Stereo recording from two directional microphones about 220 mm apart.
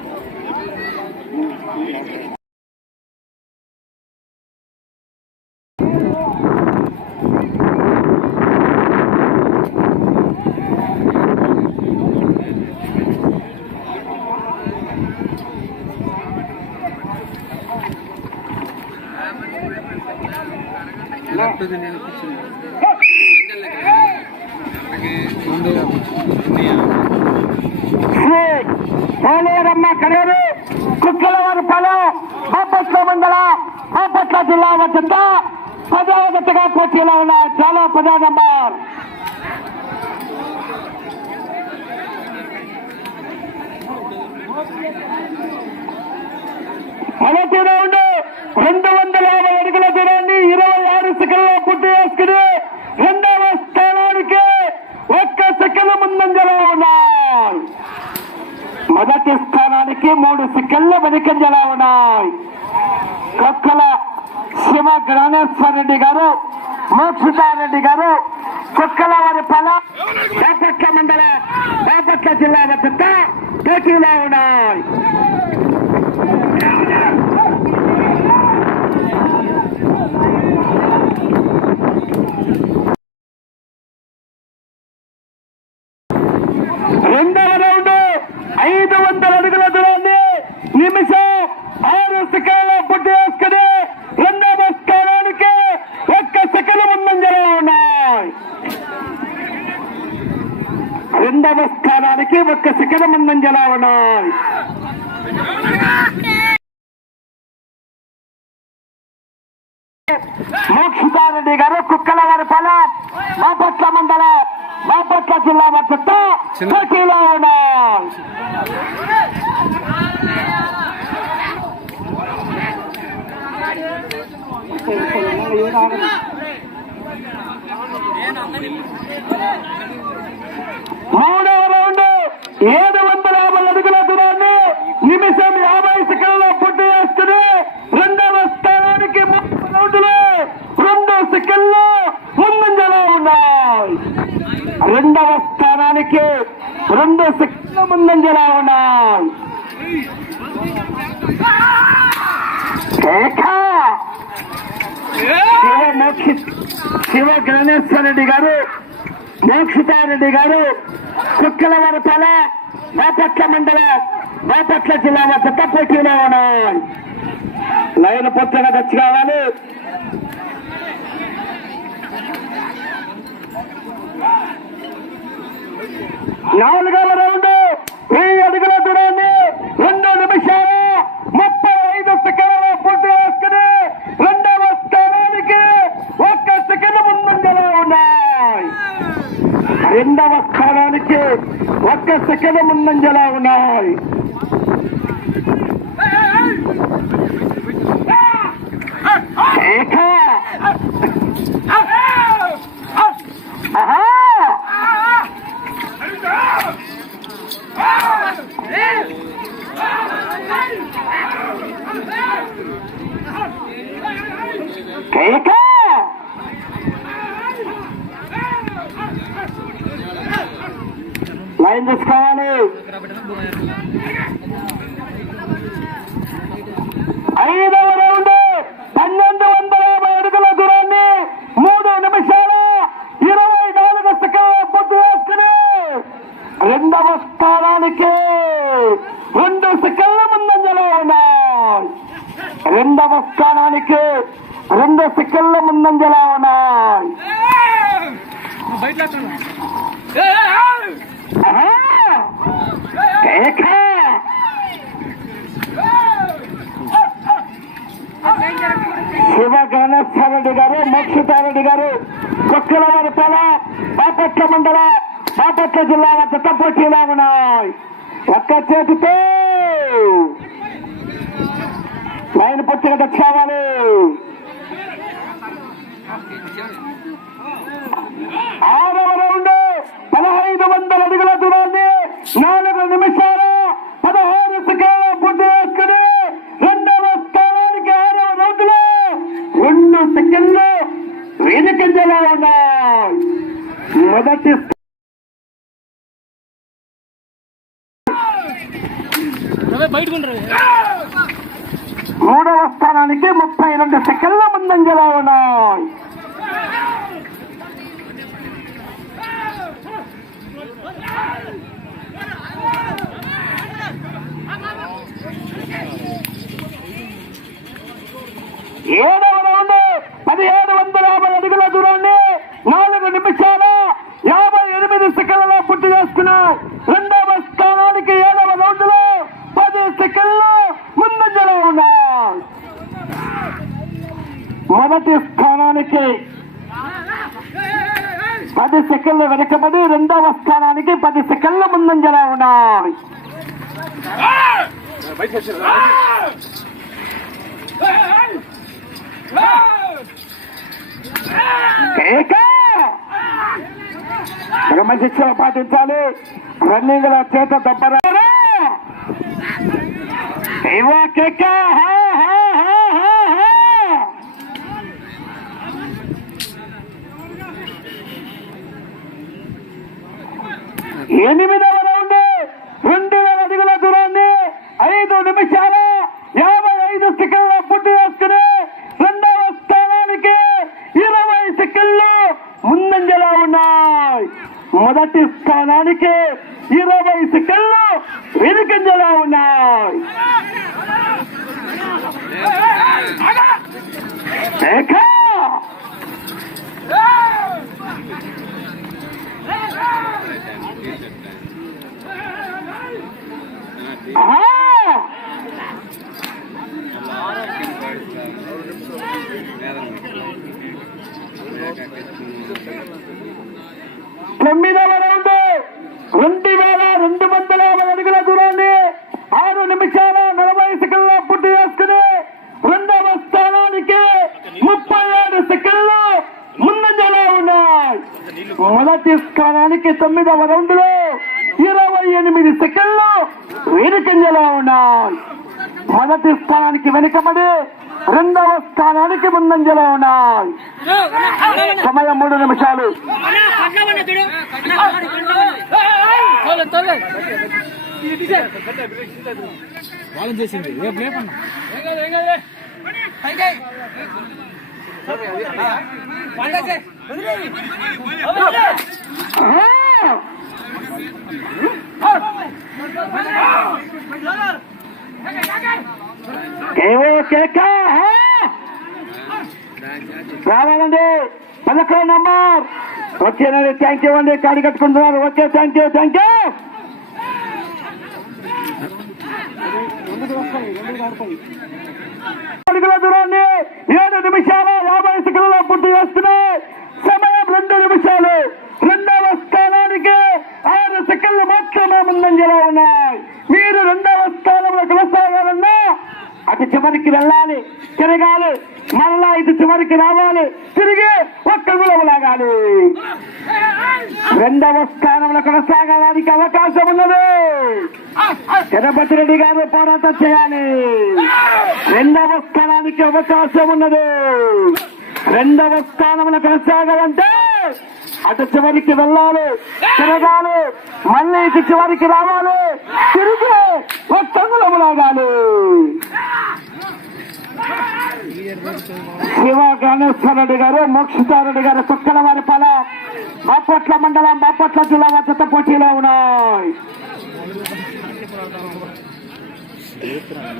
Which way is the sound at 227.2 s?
30° right (ahead or behind).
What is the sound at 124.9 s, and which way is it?
Chatter, 25° right (ahead or behind).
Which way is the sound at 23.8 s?
40° left (ahead or behind).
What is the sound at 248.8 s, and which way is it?
Speech, 55° right (ahead or behind).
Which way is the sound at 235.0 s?
25° right (ahead or behind).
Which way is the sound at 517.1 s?
35° left (ahead or behind).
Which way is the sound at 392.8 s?
50° left (ahead or behind).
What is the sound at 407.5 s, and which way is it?
Chatter, 5° right (ahead or behind).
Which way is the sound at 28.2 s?
35° left (ahead or behind).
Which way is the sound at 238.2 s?
35° right (ahead or behind).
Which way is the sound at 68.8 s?
Centre (ahead or behind).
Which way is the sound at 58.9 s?
35° right (ahead or behind).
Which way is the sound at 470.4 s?
40° left (ahead or behind).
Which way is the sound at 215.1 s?
30° right (ahead or behind).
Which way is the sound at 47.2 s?
35° right (ahead or behind).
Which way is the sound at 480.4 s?
40° left (ahead or behind).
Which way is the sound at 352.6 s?
40° left (ahead or behind).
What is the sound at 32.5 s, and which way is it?
A man's voice, 15° right (ahead or behind).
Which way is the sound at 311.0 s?
Centre (ahead or behind).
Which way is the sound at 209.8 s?
Centre (ahead or behind).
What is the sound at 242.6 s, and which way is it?
A man's voice, 25° right (ahead or behind).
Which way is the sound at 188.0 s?
40° left (ahead or behind).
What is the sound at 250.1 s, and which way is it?
Speech, 30° right (ahead or behind).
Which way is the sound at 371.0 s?
35° left (ahead or behind).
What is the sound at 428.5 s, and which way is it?
Speech, 35° right (ahead or behind).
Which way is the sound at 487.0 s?
35° left (ahead or behind).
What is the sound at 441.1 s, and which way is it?
A man's voice, 10° right (ahead or behind).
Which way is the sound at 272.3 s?
35° left (ahead or behind).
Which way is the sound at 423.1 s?
35° right (ahead or behind).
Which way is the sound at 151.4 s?
15° right (ahead or behind).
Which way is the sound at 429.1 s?
35° right (ahead or behind).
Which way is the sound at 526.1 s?
10° right (ahead or behind).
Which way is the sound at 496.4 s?
35° left (ahead or behind).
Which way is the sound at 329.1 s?
25° right (ahead or behind).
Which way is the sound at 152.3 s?
Centre (ahead or behind).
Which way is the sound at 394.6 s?
40° left (ahead or behind).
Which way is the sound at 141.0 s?
30° right (ahead or behind).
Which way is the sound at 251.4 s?
40° left (ahead or behind).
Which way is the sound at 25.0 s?
45° left (ahead or behind).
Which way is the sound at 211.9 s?
Centre (ahead or behind).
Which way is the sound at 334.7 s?
30° right (ahead or behind).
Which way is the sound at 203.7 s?
10° right (ahead or behind).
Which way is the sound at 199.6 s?
45° left (ahead or behind).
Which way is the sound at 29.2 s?
35° left (ahead or behind).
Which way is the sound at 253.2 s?
40° left (ahead or behind).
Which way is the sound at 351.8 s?
40° left (ahead or behind).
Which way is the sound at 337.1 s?
Centre (ahead or behind).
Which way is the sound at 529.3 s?
30° right (ahead or behind).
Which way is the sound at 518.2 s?
35° left (ahead or behind).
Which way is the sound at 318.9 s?
25° right (ahead or behind).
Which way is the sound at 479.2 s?
Centre (ahead or behind).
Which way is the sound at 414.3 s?
35° right (ahead or behind).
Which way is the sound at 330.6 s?
30° right (ahead or behind).